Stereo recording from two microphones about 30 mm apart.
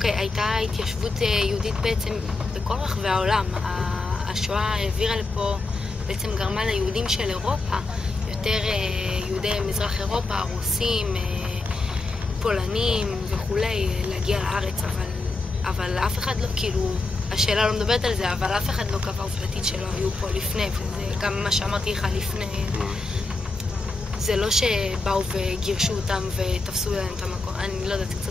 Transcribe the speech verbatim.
הייתה התיישבות יהודית בעצם בכל רחבי העולם. השואה העבירה לפה, בעצם גרמה ליהודים של אירופה, יותר יהודי מזרח אירופה, רוסים, פולנים וכולי, להגיע לארץ, אבל, אבל אף אחד לא, כאילו, השאלה לא מדברת על זה, אבל אף אחד לא קבע עובדתית שלא היו פה לפני, וזה גם מה שאמרתי לך לפני. זה לא שבאו וגירשו אותם ותפסו להם את המקום, אני לא יודעת, קצת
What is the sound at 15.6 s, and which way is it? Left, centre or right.
Speech, centre.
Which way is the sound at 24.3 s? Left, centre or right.
Centre.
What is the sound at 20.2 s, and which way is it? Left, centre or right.
Speech, right.